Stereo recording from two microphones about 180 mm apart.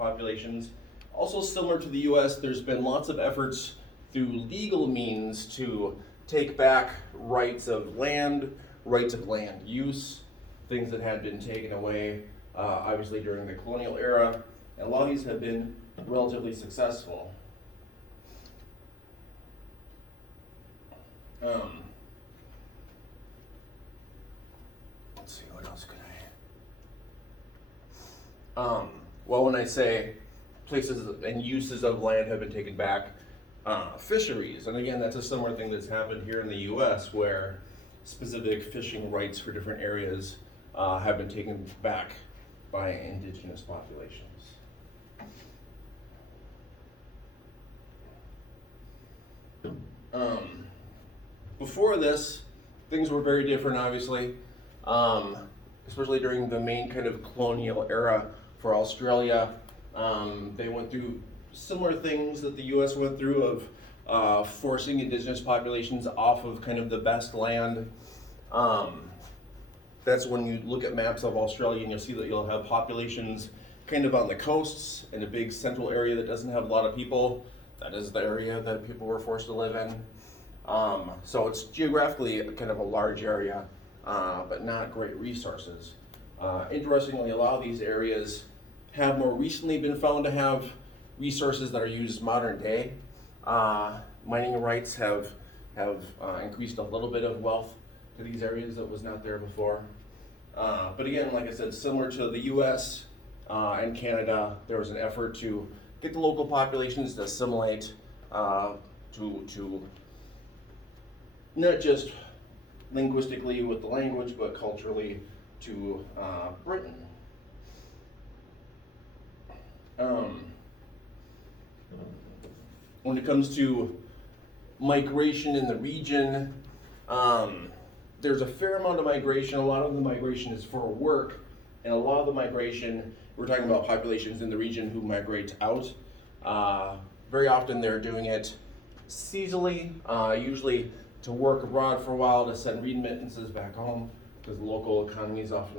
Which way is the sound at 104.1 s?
35° left (ahead or behind).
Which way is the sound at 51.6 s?
45° left (ahead or behind).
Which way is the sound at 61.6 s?
45° left (ahead or behind).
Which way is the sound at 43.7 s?
50° left (ahead or behind).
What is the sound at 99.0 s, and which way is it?
A man's voice, 45° left (ahead or behind).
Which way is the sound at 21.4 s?
55° left (ahead or behind).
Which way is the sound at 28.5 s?
15° left (ahead or behind).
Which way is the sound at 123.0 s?
40° left (ahead or behind).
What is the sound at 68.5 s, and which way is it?
Speech, 15° left (ahead or behind).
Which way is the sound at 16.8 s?
60° left (ahead or behind).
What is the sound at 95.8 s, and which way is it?
Speech, 25° left (ahead or behind).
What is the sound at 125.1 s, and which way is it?
A man's voice, 25° left (ahead or behind).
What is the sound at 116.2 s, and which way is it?
A man's voice, 50° left (ahead or behind).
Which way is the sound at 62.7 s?
50° left (ahead or behind).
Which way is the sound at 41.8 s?
35° left (ahead or behind).